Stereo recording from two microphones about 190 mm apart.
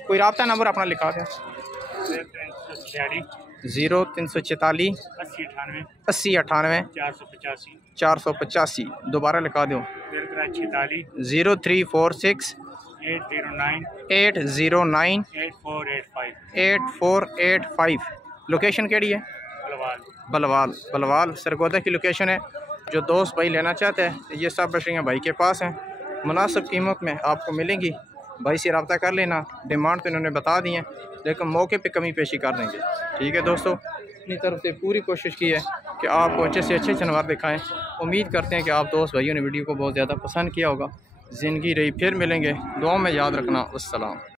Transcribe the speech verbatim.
कोई राब्ता नंबर अपना लिखा दें। जीरो तीन सौ चैतालीस अस्सी अठानवे अस्सी अठानवे चार सौ पचासी चार सौ पचासी दोबारा लिखा दो। Zero three four six eight zero nine eight zero nine eight four eight five eight four eight five. Location केड़ी है? बलवाल बलवाल बलवाल सरगोदा की लोकेशन है। जो दोस्त भाई लेना चाहते हैं ये सब बछड़ियाँ भाई के पास हैं, मुनासिब कीमत में आपको मिलेंगी। भाई से रब्ता कर लेना, डिमांड तो इन्होंने बता दी है लेकिन मौके पे कमी पेशी कर देंगे। ठीक है दोस्तों, अपनी तरफ से पूरी कोशिश की है कि आपको अच्छे से अच्छे जानवर दिखाएं। उम्मीद करते हैं कि आप दोस्त भाइयों ने वीडियो को बहुत ज़्यादा पसंद किया होगा। ज़िंदगी रही फिर मिलेंगे, दुआ में याद रखना। अस्सलाम।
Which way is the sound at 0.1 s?
15° right (ahead or behind).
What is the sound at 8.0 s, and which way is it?
Speech, centre (ahead or behind).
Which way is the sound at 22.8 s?
Centre (ahead or behind).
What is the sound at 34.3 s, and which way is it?
A man's voice, 15° left (ahead or behind).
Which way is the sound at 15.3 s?
15° right (ahead or behind).